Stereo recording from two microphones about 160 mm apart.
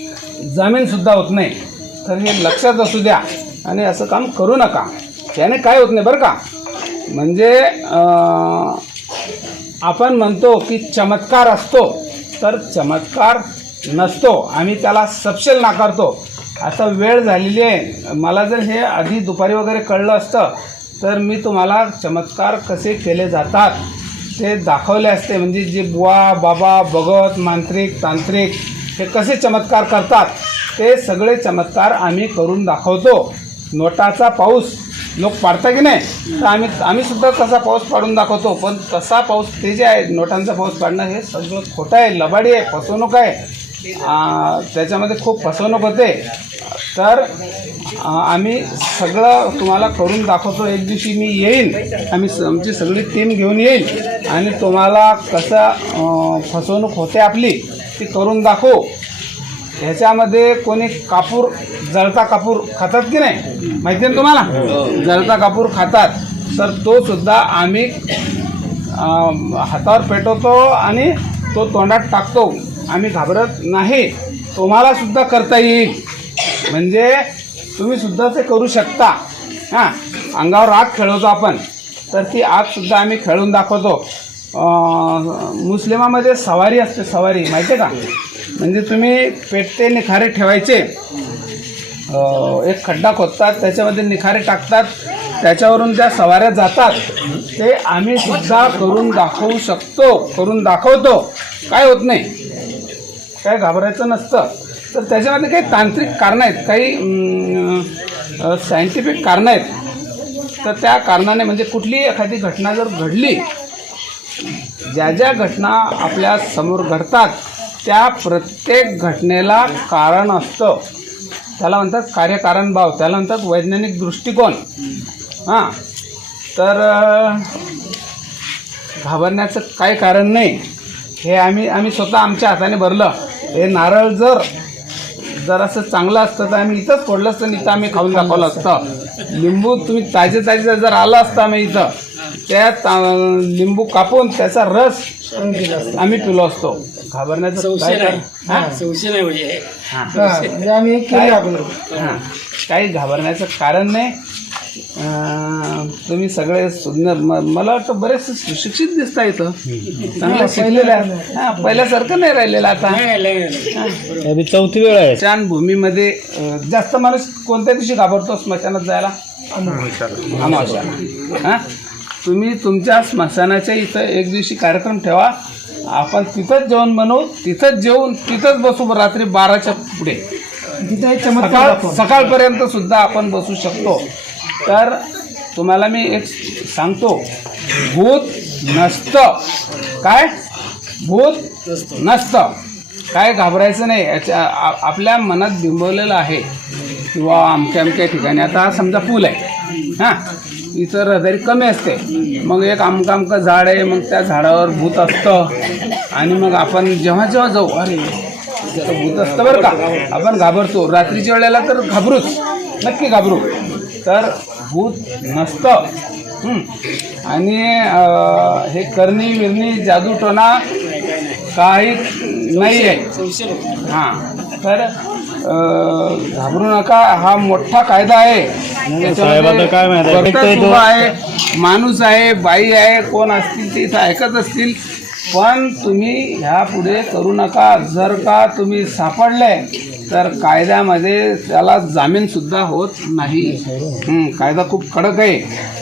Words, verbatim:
जामीनसुद्धा होत नाही. तर हे लक्षात असू द्या आणि असं काम करू नका. याने काय होत नाही बरं का. म्हणजे आपण म्हणतो की चमत्कार असतो, तर चमत्कार नसतो. आम्ही त्याला सपशेल नाकारतो. आता वेळ झालेली आहे. मला जर हे आधी दुपारी वगैरे कळलं असतं तर मी तुम्हाला चमत्कार कसे केले जातात ते दाखवले असते. म्हणजे जे बुवा बाबा भगत मांत्रिक तांत्रिक हे कसे चमत्कार करतात ते सगळे चमत्कार आम्ही करून दाखवतो. नोटाचा पाऊस लोक पाडता की नाही, तर आम्ही आम्हीसुद्धा तसा पाऊस पाडून दाखवतो. पण तसा पाऊस ते जे आहे नोटांचा पाऊस पाडणं हे सगळं खोटं आहे, लबाडी आहे, फसवणूक आहे. त्याच्यामध्ये खूप फसवणूक होते. तर आम्ही सगळं तुम्हाला करून दाखवतो. एक दिवशी मी येईन, आम्ही आमची सगळी टीम घेऊन येईल आणि तुम्हाला कसं फसवणूक होते आपली ती करून दाखवू. ह्याच्यामध्ये कोणी कापूर जळता कापूर खातात की नाही माहिती आहे तुम्हाला, जळता कापूर खातात. तर तो सुद्धा आम्ही हातावर पेटवतो आणि तो तोंडात टाकतो. आम्ही घाबरत नाही. तुम्हाला सुद्धा करता येईल. म्हणजे तुम्ही सुद्धा ते करू शकता. हां, अंगावर आग खेळवतो आपण, तर ती आगसुद्धा आम्ही खेळून दाखवतो. मुस्लिमामध्ये सवारी असते, सवारी माहिती आहे का. म्हणजे तुम्ही पेटते निखारे ठेवायचे, एक खड्डा खोदतात, त्याच्यामध्ये निखारे टाकतात, त्याच्यावरून त्या सवाऱ्या जातात. ते आम्ही सुद्धा करून दाखवू शकतो, करून दाखवतो. काय होत नाही, काय घाबरायचं नसतं. तर त्याच्यामध्ये काही तांत्रिक कारणं आहेत, काही सायंटिफिक कारणं आहेत. तर त्या कारणाने म्हणजे कुठलीही एखादी घटना जर घडली, ज्या ज्या घटना आपल्या समोर घडतात त्या प्रत्येक घटनेला कारण असतं. त्याला म्हणतात कार्यकारण भाव, त्याला म्हणतात वैज्ञानिक दृष्टिकोन. हां, तर घाबरण्याचं काही कारण नाही. हे आम्ही आम्ही स्वतः आमच्या हाताने भरलं. हे नारळ जर जर असं चांगलं असतं तर आम्ही इथंच फोडलं असतं, इथं आम्ही खाऊन दाखवलं असतं. लिंबू तुम्ही ताजे ताजे जर आला असता आम्ही इथं, त्यात लिंबू कापून त्याचा रस आम्ही पिलो असतो. घाबरण्याचं काय म्हणजे हां, काही घाबरण्याचं कारण नाही. तुम्ही सगळे मला वाटतं बरेचसे सुशिक्षित दिसता इथं, चांगलं शिकलेलं आहे. हां, पहिल्यासारखं नाही राहिलेलं आता. चौथी वेळ आहे. छान भूमीमध्ये जास्त माणूस कोणत्या दिवशी घाबरतो स्मशानात जायला? अमावस्या. हां, तुम्ही तुमच्या स्मशानाच्या इथं एक दिवशी कार्यक्रम ठेवा. आपण तिथंच जेवण बनवू, तिथंच जेवून तिथंच बसू रात्री बाराच्या पुढे, सकाळ सकाळपर्यंत सुद्धा आपण बसू शकतो. तर तुम्हाला मी एक सांगतो, भूत नसतं. काय भूत नसतं, काय घाबरायचं नाही. याच्या आपल्या मनात बिंबवलेलं आहे किंवा अमक्या अमक्या ठिकाणी. आता हा समजा पूल आहे, हां, इथं रहदारी कमी असते, मग एक आमका आमकं झाड आहे, मग त्या झाडावर भूत असतं. आणि मग आपण जेव्हा जेव्हा जाऊ, अरे त्याचं भूत असतं बरं का, आपण घाबरतो. रात्रीच्या वेळेला तर घाबरूच, नक्की घाबरू. तर भूत नसतं. आणि हे करणी विरणी जादूटोना काही नाही आहे. हां, तर घाबरू नका. हा मोठा कायदा आहे. आहे, माणूस आहे, बाई आहे, कोण असतील ते इथं ऐकत असतील. पण तुम्ही ह्या पुढे करू नका. जर का तुम्ही सापडले तर कायद्यामध्ये त्याला जामीनसुद्धा होत नाही. कायदा खूप कडक आहे.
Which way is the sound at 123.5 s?
35° right (ahead or behind).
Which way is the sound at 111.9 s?
35° right (ahead or behind).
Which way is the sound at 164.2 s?
50° left (ahead or behind).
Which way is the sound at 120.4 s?
20° right (ahead or behind).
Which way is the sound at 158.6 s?
30° right (ahead or behind).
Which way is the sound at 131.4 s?
15° right (ahead or behind).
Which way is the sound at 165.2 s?
30° right (ahead or behind).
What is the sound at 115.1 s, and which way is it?
Speech, 35° right (ahead or behind).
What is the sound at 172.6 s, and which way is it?
A man's voice, 30° right (ahead or behind).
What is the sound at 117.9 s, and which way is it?
Speech, 25° right (ahead or behind).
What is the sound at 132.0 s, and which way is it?
Speech, 35° right (ahead or behind).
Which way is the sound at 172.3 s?
10° right (ahead or behind).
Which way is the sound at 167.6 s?
40° right (ahead or behind).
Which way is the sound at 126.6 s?
30° right (ahead or behind).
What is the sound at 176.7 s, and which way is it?
A man's voice, 35° right (ahead or behind).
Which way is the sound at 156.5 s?
10° right (ahead or behind).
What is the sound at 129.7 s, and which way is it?
Speech, 35° right (ahead or behind).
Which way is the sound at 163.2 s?
55° right (ahead or behind).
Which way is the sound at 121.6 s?
35° right (ahead or behind).